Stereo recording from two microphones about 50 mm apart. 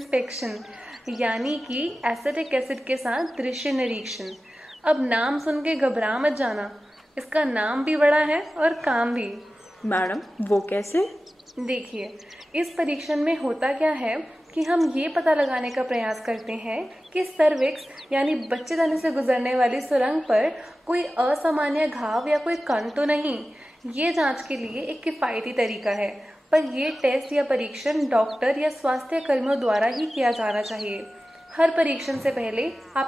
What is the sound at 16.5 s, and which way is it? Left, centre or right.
A woman's voice, right.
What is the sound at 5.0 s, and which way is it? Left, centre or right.
A woman's voice, right.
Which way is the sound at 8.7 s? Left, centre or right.
Centre.